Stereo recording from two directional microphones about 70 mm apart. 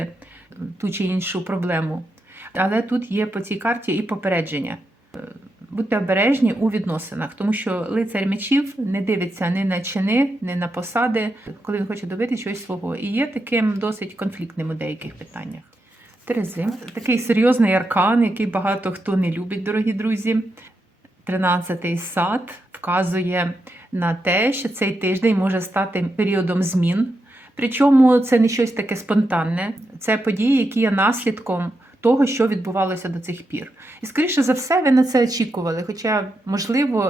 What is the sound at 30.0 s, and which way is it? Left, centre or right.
Speech, right.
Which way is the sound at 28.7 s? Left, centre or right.
Right.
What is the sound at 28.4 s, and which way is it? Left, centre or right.
A woman's voice, right.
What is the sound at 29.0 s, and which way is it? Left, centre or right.
Speech, right.